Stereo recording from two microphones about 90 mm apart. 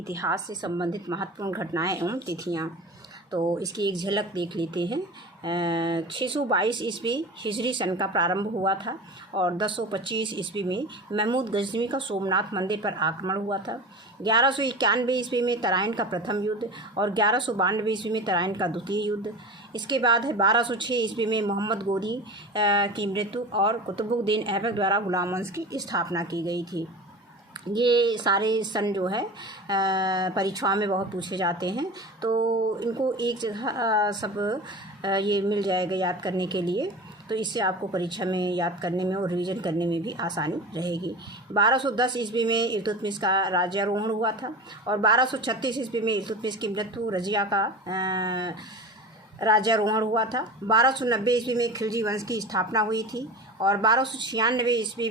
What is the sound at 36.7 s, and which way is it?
Speech, 55° right (ahead or behind).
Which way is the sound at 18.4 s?
55° right (ahead or behind).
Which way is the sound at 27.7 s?
55° right (ahead or behind).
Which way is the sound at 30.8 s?
60° right (ahead or behind).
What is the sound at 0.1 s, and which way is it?
Speech, 35° right (ahead or behind).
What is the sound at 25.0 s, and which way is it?
Speech, 35° right (ahead or behind).